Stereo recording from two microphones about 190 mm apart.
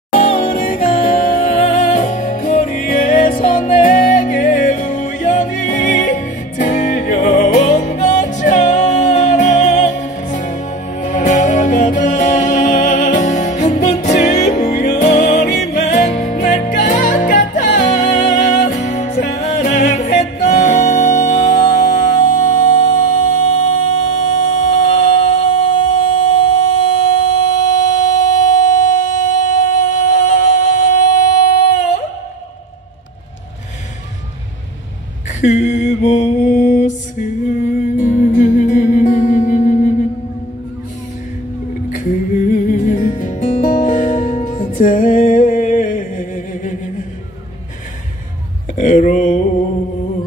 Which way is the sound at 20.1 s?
35° left (ahead or behind).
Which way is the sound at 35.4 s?
40° left (ahead or behind).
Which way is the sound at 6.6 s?
40° left (ahead or behind).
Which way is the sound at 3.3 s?
45° left (ahead or behind).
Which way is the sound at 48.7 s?
45° left (ahead or behind).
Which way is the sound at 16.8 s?
40° left (ahead or behind).